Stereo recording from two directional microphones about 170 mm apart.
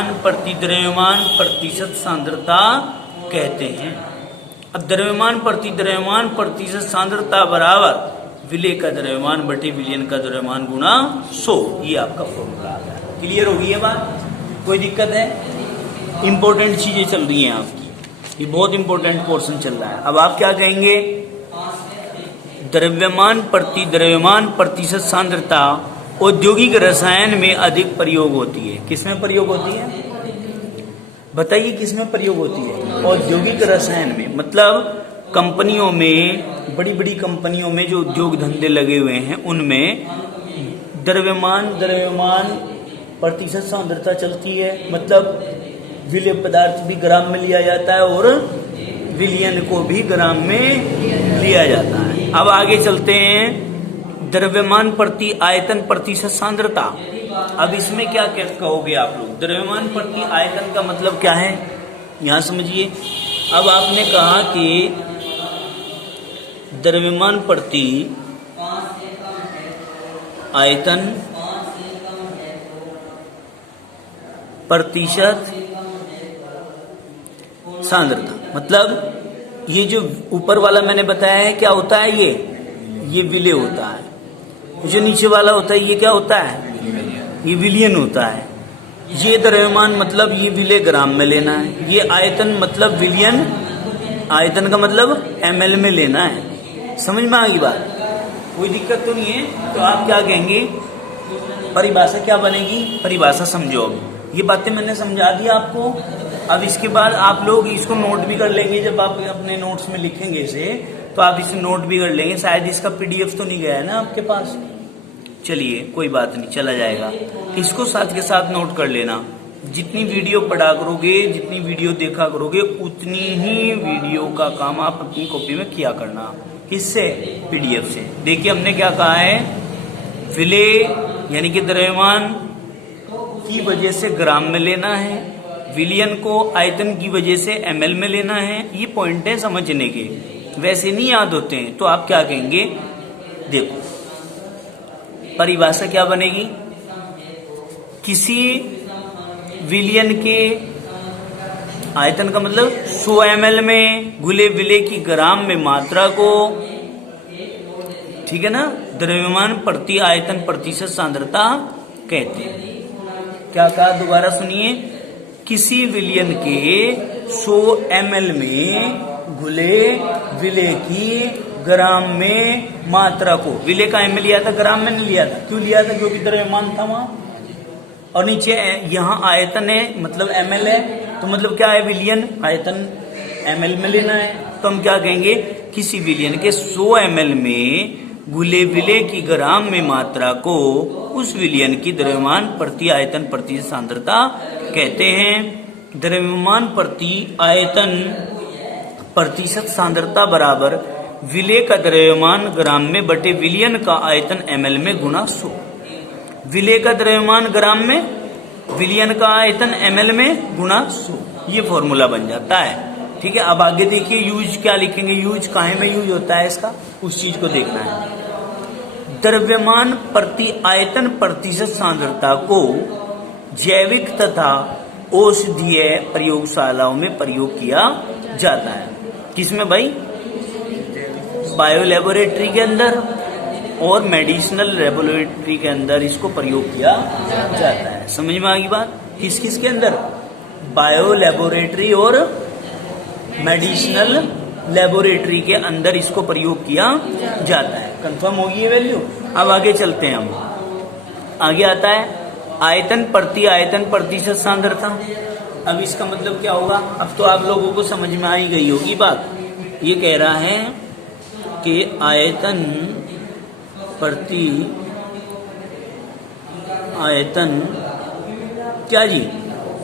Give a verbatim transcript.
प्रतिद्रव्यमान प्रतिशत सांद्रता कहते हैं। अब द्रव्यमान प्रतिद्रव्यमान प्रतिशत सांद्रता बराबर विलेय का द्रव्यमान बटे विलयन का द्रव्यमान गुणा सौ, ये आपका फॉर्मूला आ गया। क्लियर होगी ये बात? कोई दिक्कत है? इंपॉर्टेंट चीजें चल रही हैं आपकी, ये बहुत इंपॉर्टेंट पोर्शन चल रहा है। अब आप क्या कहेंगे? द्रव्यमान प्रति द्रव्यमान प्रतिशत सांद्रता औद्योगिक रसायन में अधिक प्रयोग होती है। किसमें प्रयोग होती है? बताइए किसमें प्रयोग होती है? औद्योगिक रसायन में। मतलब कंपनियों में, बड़ी बड़ी कंपनियों में जो उद्योग धंधे लगे हुए हैं उनमें द्रव्यमान द्रव्यमान प्रतिशत सांद्रता चलती है। मतलब विलेय पदार्थ भी ग्राम में लिया जाता है और विलयन को भी ग्राम में लिया जाता है। अब आगे चलते हैं, द्रव्यमान प्रति आयतन प्रतिशत सांद्रता। अब इसमें क्या क्या कहोगे आप लोग? द्रव्यमान प्रति आयतन का मतलब क्या है यहां समझिए। अब आपने कहा कि द्रव्यमान प्रति आयतन प्रतिशत सांद्रता, मतलब ये जो ऊपर वाला मैंने बताया है क्या होता है? ये ये विलेय होता है। जो नीचे वाला होता है ये क्या होता है? ये विलयन होता है। ये द्रव्यमान मतलब ये विलेय ग्राम में लेना है। ये आयतन मतलब विलयन, आयतन का मतलब एमएल में लेना है। समझ में आ गई बात? कोई दिक्कत तो नहीं है? तो आप क्या कहेंगे? परिभाषा क्या बनेगी? परिभाषा समझो। अब ये बातें मैंने समझा दी आपको। अब इसके बाद आप लोग इसको नोट भी कर लेंगे। जब आप अपने नोट्स में लिखेंगे इसे तो आप इसे नोट भी कर लेंगे। शायद इसका पीडीएफ तो नहीं गया है ना आपके पास? चलिए कोई बात नहीं, चला जाएगा। इसको साथ के साथ नोट कर लेना। जितनी वीडियो पढ़ा करोगे, जितनी वीडियो देखा करोगे, उतनी ही वीडियो का काम आप अपनी कॉपी में किया करना। किससे? पीडीएफ से। देखिए हमने क्या कहा है? विलेय यानी कि द्रव्यमान की वजह से ग्राम में लेना है, विलयन को आयतन की वजह से एमएल में लेना है। ये पॉइंट है समझने के, वैसे नहीं याद होते हैं। तो आप क्या कहेंगे? देखो परिभाषा क्या बनेगी? किसी विलयन के आयतन का मतलब सौ एम एल में घुले विलेय की ग्राम में मात्रा को, ठीक है ना, द्रव्यमान प्रति आयतन प्रतिशत सांद्रता कहते हैं। क्या कहा? दोबारा सुनिए। किसी विलयन के सौ एम एल में घुले विलेय की ग्राम में मात्रा को, विलेय का एम एल लिया था, ग्राम में नहीं लिया था। क्यों लिया था? क्योंकि द्रव्यमान था वहां। और नीचे यहाँ आयतन है मतलब एम एल है, तो मतलब क्या है? विलयन आयतन एम एल में लेना है। तो हम क्या कहेंगे? किसी विलयन के सौ एम एल में घुले विलेय की ग्राम में मात्रा को उस विलयन की द्रव्यमान प्रति आयतन प्रतिशत सांद्रता कहते हैं। द्रव्यमान प्रति आयतन प्रतिशत सांद्रता बराबर विलेय का द्रव्यमान ग्राम में बटे विलयन का आयतन एम एल में गुणा सौ। विलेय का द्रव्यमान ग्राम में, विलयन का आयतन एम एल में गुणा सौ, ये फॉर्मूला बन जाता है। ठीक है। अब आगे देखिए यूज क्या लिखेंगे? यूज काहे में यूज होता है इसका, उस चीज को देखना है। द्रव्यमान प्रति आयतन प्रतिशत सांद्रता को जैविक तथा औषधीय प्रयोगशालाओं में प्रयोग किया जाता है। किसमें भाई? बायो लेबोरेटरी के अंदर और मेडिसिनल लेबोरेटरी के अंदर इसको प्रयोग किया जाता है। समझ में आ गई बात? किस किस के अंदर? बायो लेबोरेटरी और मेडिसिनल लेबोरेटरी के अंदर इसको प्रयोग किया जाता है। कंफर्म होगी ये वैल्यू? अब आगे चलते हैं हम। आगे आता है आयतन प्रति आयतन प्रतिशत सांद्रता। अब इसका मतलब क्या होगा? अब तो आप लोगों को समझ में आ ही गई होगी बात। ये कह रहा है कि आयतन प्रति आयतन क्या जी?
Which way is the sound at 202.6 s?
10° right (ahead or behind).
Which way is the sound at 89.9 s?
20° right (ahead or behind).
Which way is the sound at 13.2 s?
20° right (ahead or behind).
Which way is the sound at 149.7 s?
10° right (ahead or behind).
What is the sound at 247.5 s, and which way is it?
A woman's voice, 10° right (ahead or behind).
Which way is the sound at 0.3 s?
Centre (ahead or behind).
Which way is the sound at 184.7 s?
10° right (ahead or behind).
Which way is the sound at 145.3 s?
10° right (ahead or behind).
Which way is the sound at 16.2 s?
30° right (ahead or behind).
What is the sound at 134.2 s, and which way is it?
A man's voice, 10° right (ahead or behind).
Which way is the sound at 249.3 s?
15° right (ahead or behind).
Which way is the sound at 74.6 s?
15° right (ahead or behind).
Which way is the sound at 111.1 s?
15° right (ahead or behind).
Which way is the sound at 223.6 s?
15° right (ahead or behind).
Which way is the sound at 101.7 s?
20° right (ahead or behind).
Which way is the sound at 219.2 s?
15° right (ahead or behind).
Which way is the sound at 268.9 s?
20° right (ahead or behind).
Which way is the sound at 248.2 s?
25° right (ahead or behind).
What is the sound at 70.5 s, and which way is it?
A man's voice, 30° right (ahead or behind).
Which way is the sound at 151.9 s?
15° right (ahead or behind).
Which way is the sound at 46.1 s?
25° right (ahead or behind).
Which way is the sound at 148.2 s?
10° right (ahead or behind).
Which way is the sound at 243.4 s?
20° right (ahead or behind).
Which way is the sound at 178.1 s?
20° right (ahead or behind).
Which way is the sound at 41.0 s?
10° right (ahead or behind).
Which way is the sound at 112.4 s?
15° right (ahead or behind).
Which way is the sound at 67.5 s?
40° right (ahead or behind).